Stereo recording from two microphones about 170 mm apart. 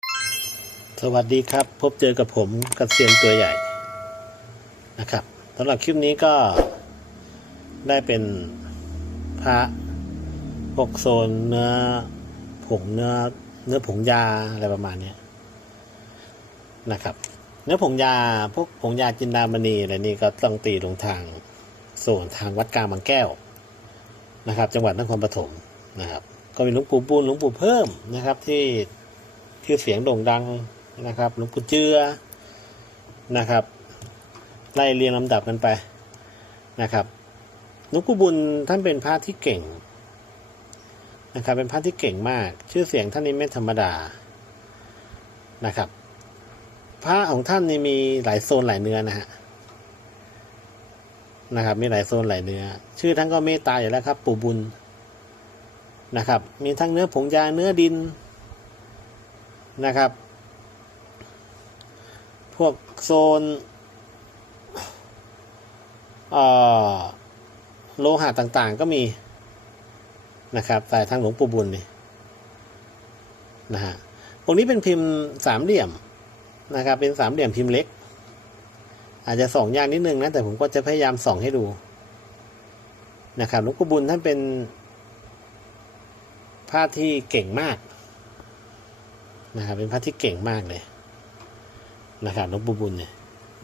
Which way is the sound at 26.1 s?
25° left (ahead or behind).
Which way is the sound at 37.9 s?
30° left (ahead or behind).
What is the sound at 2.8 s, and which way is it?
Speech, centre (ahead or behind).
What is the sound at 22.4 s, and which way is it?
Speech, 70° left (ahead or behind).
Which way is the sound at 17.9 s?
5° right (ahead or behind).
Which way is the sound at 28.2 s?
65° left (ahead or behind).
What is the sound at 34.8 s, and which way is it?
Speech, 5° right (ahead or behind).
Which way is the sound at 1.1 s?
5° right (ahead or behind).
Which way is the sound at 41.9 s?
5° right (ahead or behind).